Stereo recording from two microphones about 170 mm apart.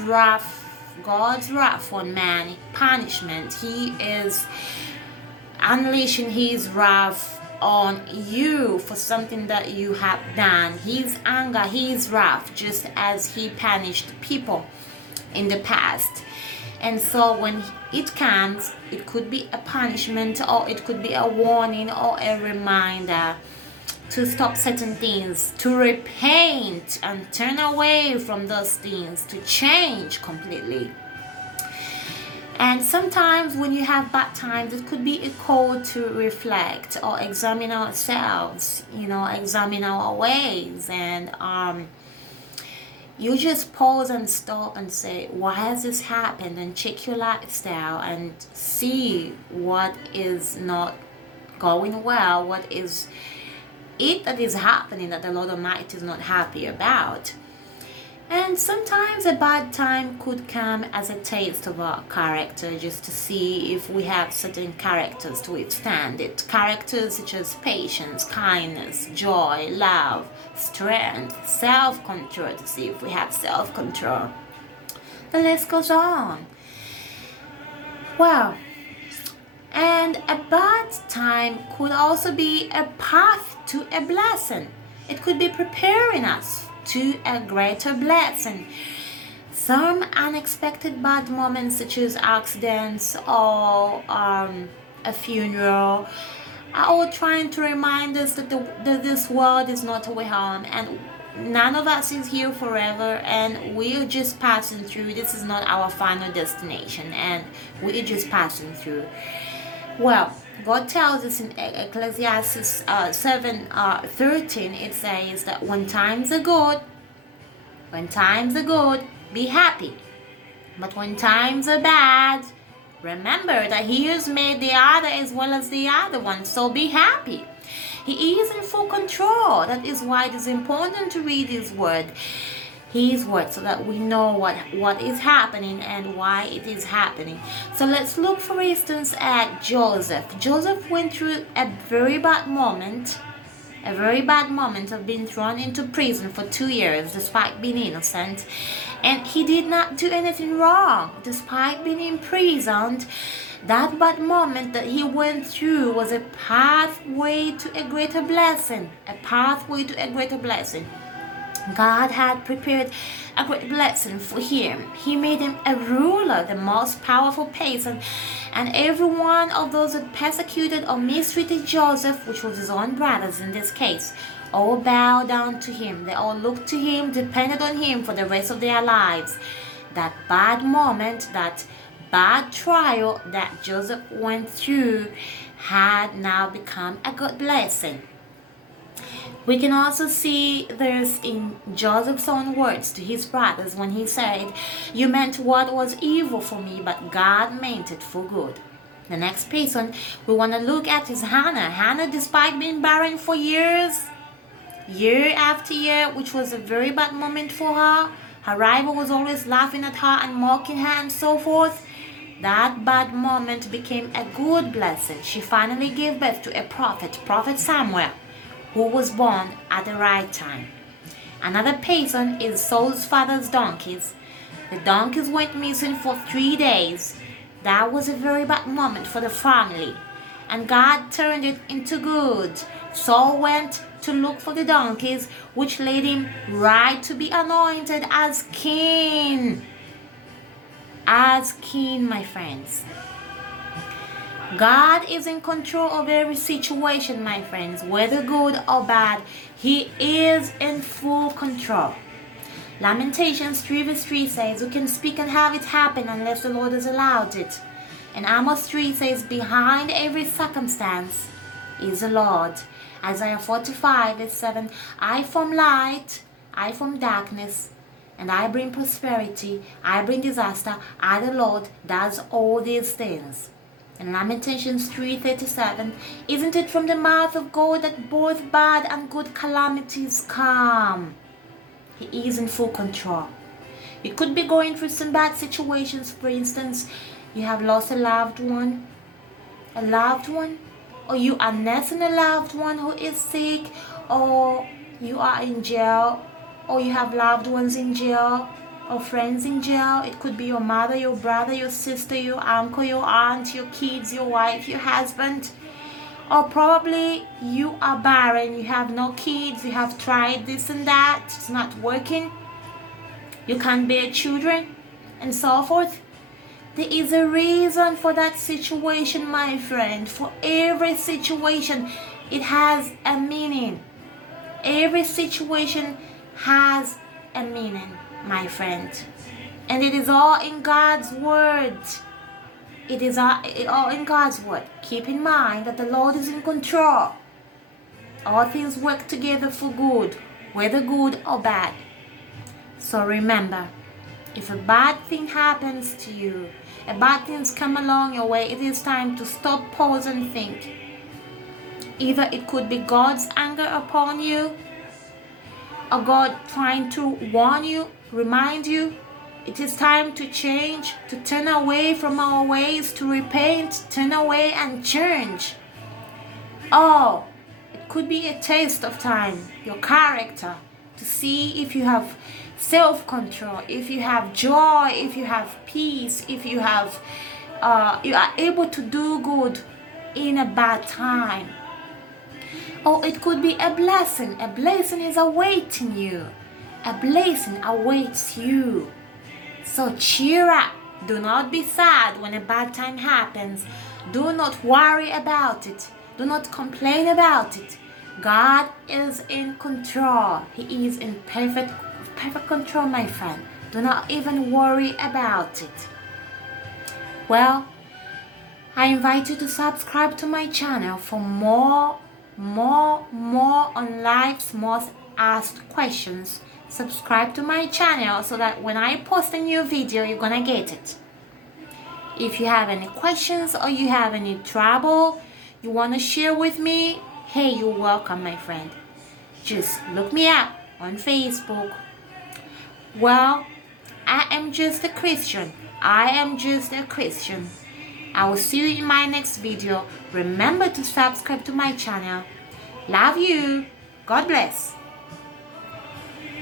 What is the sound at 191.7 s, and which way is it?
A woman's voice, 15° left (ahead or behind).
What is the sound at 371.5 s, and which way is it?
A woman's voice, 15° left (ahead or behind).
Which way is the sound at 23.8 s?
15° left (ahead or behind).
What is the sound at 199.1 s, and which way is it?
A woman's voice, 15° left (ahead or behind).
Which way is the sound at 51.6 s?
20° left (ahead or behind).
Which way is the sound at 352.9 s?
15° left (ahead or behind).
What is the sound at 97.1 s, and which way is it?
A woman's voice, 20° left (ahead or behind).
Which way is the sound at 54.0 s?
20° left (ahead or behind).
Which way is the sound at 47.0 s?
20° left (ahead or behind).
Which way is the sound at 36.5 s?
20° left (ahead or behind).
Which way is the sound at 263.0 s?
10° left (ahead or behind).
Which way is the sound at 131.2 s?
15° left (ahead or behind).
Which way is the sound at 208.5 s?
15° left (ahead or behind).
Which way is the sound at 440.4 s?
15° left (ahead or behind).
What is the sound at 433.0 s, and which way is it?
A woman's voice, 15° left (ahead or behind).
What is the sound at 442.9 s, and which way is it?
A woman's voice, 20° left (ahead or behind).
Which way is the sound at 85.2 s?
20° left (ahead or behind).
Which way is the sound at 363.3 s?
15° left (ahead or behind).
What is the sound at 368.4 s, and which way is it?
A woman's voice, 15° left (ahead or behind).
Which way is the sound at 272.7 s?
10° left (ahead or behind).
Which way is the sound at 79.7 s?
20° left (ahead or behind).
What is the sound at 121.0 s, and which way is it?
Speech, 15° left (ahead or behind).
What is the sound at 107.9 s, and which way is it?
A woman's voice, 20° left (ahead or behind).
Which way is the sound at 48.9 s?
20° left (ahead or behind).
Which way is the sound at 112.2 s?
20° left (ahead or behind).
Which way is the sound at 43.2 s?
20° left (ahead or behind).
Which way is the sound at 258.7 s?
10° left (ahead or behind).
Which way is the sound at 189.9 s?
10° left (ahead or behind).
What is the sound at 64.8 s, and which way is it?
A woman's voice, 20° left (ahead or behind).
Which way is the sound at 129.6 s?
15° left (ahead or behind).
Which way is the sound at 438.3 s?
15° left (ahead or behind).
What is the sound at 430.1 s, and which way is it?
A woman's voice, 15° left (ahead or behind).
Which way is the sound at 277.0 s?
10° left (ahead or behind).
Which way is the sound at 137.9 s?
15° left (ahead or behind).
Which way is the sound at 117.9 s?
10° left (ahead or behind).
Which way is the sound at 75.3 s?
20° left (ahead or behind).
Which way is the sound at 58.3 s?
20° left (ahead or behind).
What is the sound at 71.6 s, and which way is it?
A woman's voice, 20° left (ahead or behind).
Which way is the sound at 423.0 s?
15° left (ahead or behind).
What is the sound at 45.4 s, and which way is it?
A woman's voice, 20° left (ahead or behind).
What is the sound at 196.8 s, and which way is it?
A woman's voice, 15° left (ahead or behind).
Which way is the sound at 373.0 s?
10° left (ahead or behind).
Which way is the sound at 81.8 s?
20° left (ahead or behind).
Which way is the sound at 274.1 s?
10° left (ahead or behind).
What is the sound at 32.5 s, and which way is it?
A woman's voice, 20° left (ahead or behind).